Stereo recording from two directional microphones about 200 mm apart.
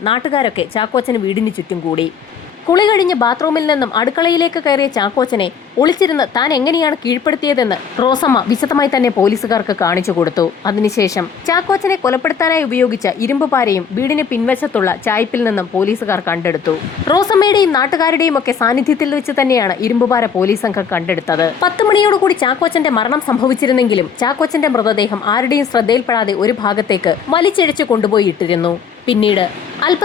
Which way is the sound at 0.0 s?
25° left (ahead or behind).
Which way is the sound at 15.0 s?
10° left (ahead or behind).